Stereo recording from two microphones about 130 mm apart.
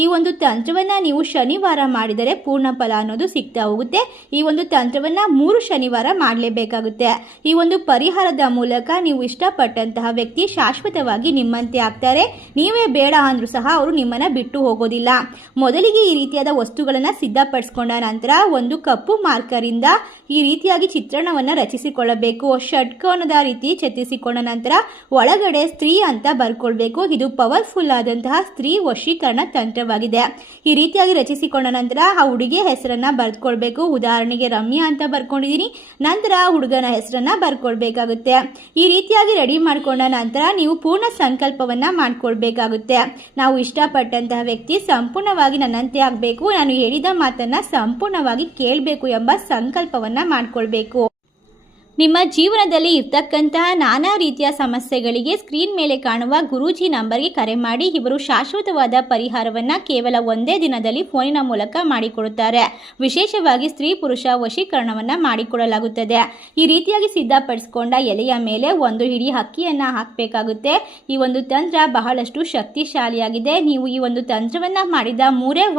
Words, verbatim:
ಈ ಒಂದು ತಂತ್ರವನ್ನು ನೀವು ಶನಿವಾರ ಮಾಡಿದರೆ ಪೂರ್ಣ ಫಲ ಅನ್ನೋದು ಸಿಗ್ತಾ ಹೋಗುತ್ತೆ. ಈ ಒಂದು ತಂತ್ರವನ್ನು ಮೂರು ಶನಿವಾರ ಮಾಡಲೇಬೇಕಾಗುತ್ತೆ. ಈ ಒಂದು ಪರಿಹಾರದ ಮೂಲಕ ನೀವು ಇಷ್ಟಪಟ್ಟಂತಹ ವ್ಯಕ್ತಿ ಶಾಶ್ವತವಾಗಿ ನಿಮ್ಮಂತೆ ಆಗ್ತಾರೆ. ನೀವೇ ಬೇಡ ಅಂದ್ರೂ ಸಹ ಅವರು ನಿಮ್ಮನ್ನು ಬಿಟ್ಟು ಹೋಗೋದಿಲ್ಲ. ಮೊದಲಿಗೆ ಈ ರೀತಿಯಾದ ವಸ್ತುಗಳನ್ನು ಸಿದ್ಧಪಡಿಸ್ಕೊಂಡ ನಂತರ ಒಂದು ಕಪ್ಪು ಮಾರ್ಕರಿಂದ ಈ ರೀತಿಯಾಗಿ ಚಿತ್ರಣವನ್ನು ರಚಿಸಿಕೊಳ್ಳಬೇಕು. ಷಟ್ಕೋನದ ರೀತಿ ಚಿತ್ರಿಸಿಕೊಂಡ ನಂತರ ಒಳಗಡೆ ಸ್ತ್ರೀ ಅಂತ ಬರ್ಕೊಳ್ಬೇಕು. ಇದು ಪವರ್ಫುಲ್ ಆದಂತಹ ಸ್ತ್ರೀ ವಶೀಕರಣ ತಂತ್ರವಾಗಿದೆ. ಈ ರೀತಿಯಾಗಿ ರಚಿಸಿಕೊಂಡ ನಂತರ ಆ ಹುಡುಗಿಯ ಹೆಸರನ್ನ ಬರ್ಕೊಳ್ಬೇಕು. ಉದಾಹರಣೆಗೆ ರಮ್ಯಾ ಅಂತ ಬರ್ಕೊಂಡಿದ್ದೀನಿ. ನಂತರ ಹುಡುಗನ ಹೆಸರನ್ನ ಬರ್ಕೊಳ್ಬೇಕಾಗುತ್ತೆ. ಈ ರೀತಿಯಾಗಿ ರೆಡಿ ಮಾಡ್ಕೊಂಡ ನಂತರ ನೀವು ಪೂರ್ಣ ಸಂಕಲ್ಪವನ್ನ ಮಾಡ್ಕೊಳ್ಬೇಕಾಗುತ್ತೆ. ನಾವು ಇಷ್ಟಪಟ್ಟಂತಹ ವ್ಯಕ್ತಿ ಸಂಪೂರ್ಣವಾಗಿ ನನ್ನಂತೆ ಆಗಬೇಕು, ನಾನು ಹೇಳಿದ ಮಾತನ್ನ ಸಂಪೂರ್ಣವಾಗಿ ಕೇಳಬೇಕು ಎಂಬ ಸಂಕಲ್ಪವನ್ನ ಮಾಡ್ಕೊಳ್ಬೇಕು. ನಿಮ್ಮ ಜೀವನದಲ್ಲಿ ಇರ್ತಕ್ಕಂತಹ ನಾನಾ ರೀತಿಯ ಸಮಸ್ಯೆಗಳಿಗೆ ಸ್ಕ್ರೀನ್ ಮೇಲೆ ಕಾಣುವ ಗುರೂಜಿ ನಂಬರ್ಗೆ ಕರೆ ಮಾಡಿ. ಇವರು ಶಾಶ್ವತವಾದ ಪರಿಹಾರವನ್ನು ಕೇವಲ ಒಂದೇ ದಿನದಲ್ಲಿ ಫೋನಿನ ಮೂಲಕ ಮಾಡಿಕೊಡುತ್ತಾರೆ. ವಿಶೇಷವಾಗಿ ಸ್ತ್ರೀ ಪುರುಷ ವಶೀಕರಣವನ್ನು ಮಾಡಿಕೊಡಲಾಗುತ್ತದೆ. ಈ ರೀತಿಯಾಗಿ ಸಿದ್ಧಪಡಿಸಿಕೊಂಡ ಎಲೆಯ ಮೇಲೆ ಒಂದು ಹಿಡಿ ಅಕ್ಕಿಯನ್ನು ಹಾಕಬೇಕಾಗುತ್ತೆ. ಈ ಒಂದು ತಂತ್ರ ಬಹಳಷ್ಟು ಶಕ್ತಿಶಾಲಿಯಾಗಿದೆ. ನೀವು ಈ ಒಂದು ತಂತ್ರವನ್ನು ಮಾಡಿದ ಮೂರೇ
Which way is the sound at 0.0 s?
15° right (ahead or behind).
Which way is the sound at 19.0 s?
20° right (ahead or behind).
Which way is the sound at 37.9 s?
20° right (ahead or behind).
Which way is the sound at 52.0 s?
Centre (ahead or behind).